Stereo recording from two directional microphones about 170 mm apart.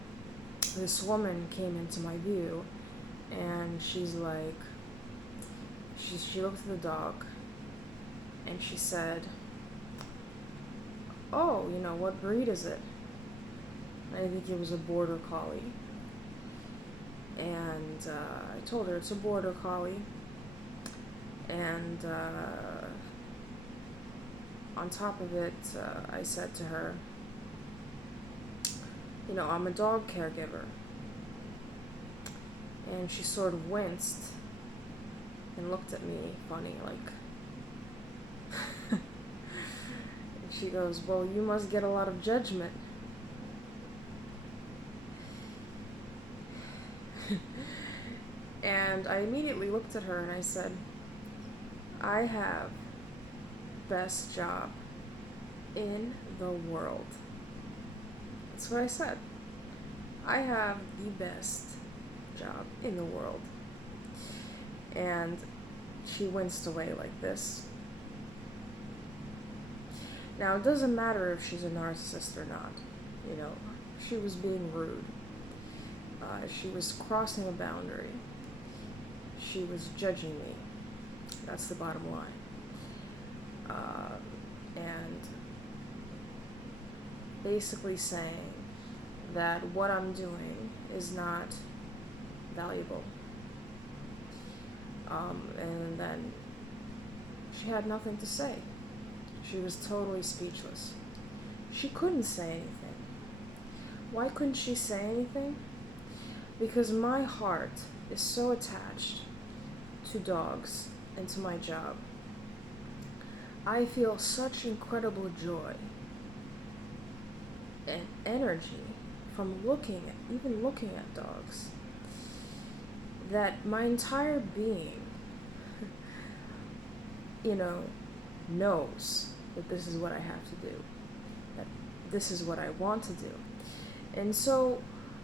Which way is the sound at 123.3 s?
20° left (ahead or behind).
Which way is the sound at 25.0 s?
15° left (ahead or behind).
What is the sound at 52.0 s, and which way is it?
A woman's voice, 20° left (ahead or behind).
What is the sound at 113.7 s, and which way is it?
Speech, 20° left (ahead or behind).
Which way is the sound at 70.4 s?
20° left (ahead or behind).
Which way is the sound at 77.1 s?
20° left (ahead or behind).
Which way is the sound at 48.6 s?
20° left (ahead or behind).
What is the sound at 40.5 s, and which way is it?
Speech, 20° left (ahead or behind).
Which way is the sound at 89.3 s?
20° left (ahead or behind).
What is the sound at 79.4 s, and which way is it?
Speech, 20° left (ahead or behind).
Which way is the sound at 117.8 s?
20° left (ahead or behind).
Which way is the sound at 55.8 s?
20° left (ahead or behind).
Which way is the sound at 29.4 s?
15° left (ahead or behind).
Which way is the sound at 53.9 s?
20° left (ahead or behind).